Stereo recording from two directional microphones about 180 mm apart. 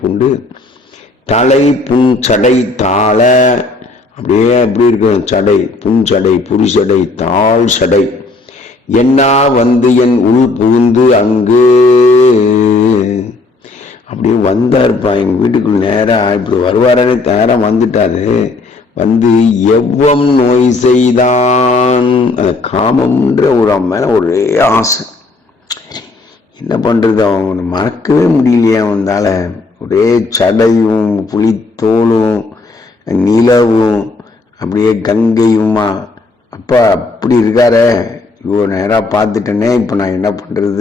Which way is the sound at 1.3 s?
40° left (ahead or behind).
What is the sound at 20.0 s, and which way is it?
A man's voice, 40° left (ahead or behind).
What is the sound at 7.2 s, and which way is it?
A man's voice, 40° left (ahead or behind).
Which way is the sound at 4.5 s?
40° left (ahead or behind).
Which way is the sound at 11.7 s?
40° left (ahead or behind).